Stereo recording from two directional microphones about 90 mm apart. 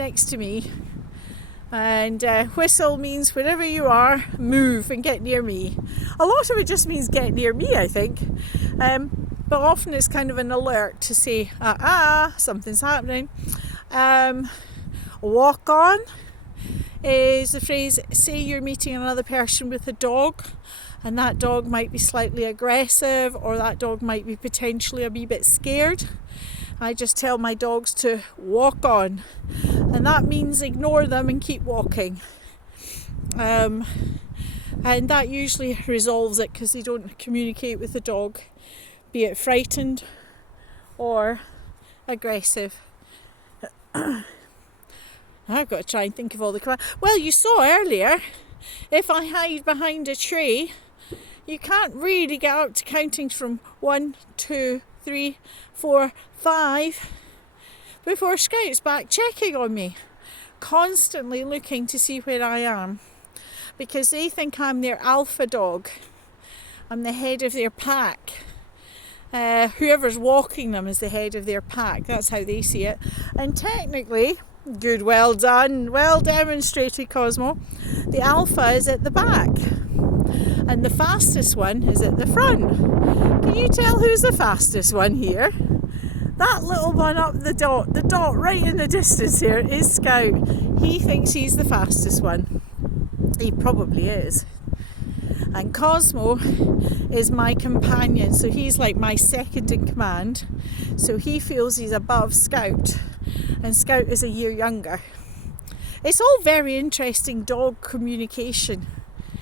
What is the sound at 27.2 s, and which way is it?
Speech, 35° left (ahead or behind).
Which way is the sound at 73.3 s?
35° left (ahead or behind).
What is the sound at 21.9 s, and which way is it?
Speech, 55° left (ahead or behind).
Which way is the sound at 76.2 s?
55° left (ahead or behind).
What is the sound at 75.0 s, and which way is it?
Speech, 55° left (ahead or behind).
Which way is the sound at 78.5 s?
50° left (ahead or behind).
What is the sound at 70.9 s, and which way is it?
Speech, 45° left (ahead or behind).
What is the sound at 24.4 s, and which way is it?
Speech, 75° left (ahead or behind).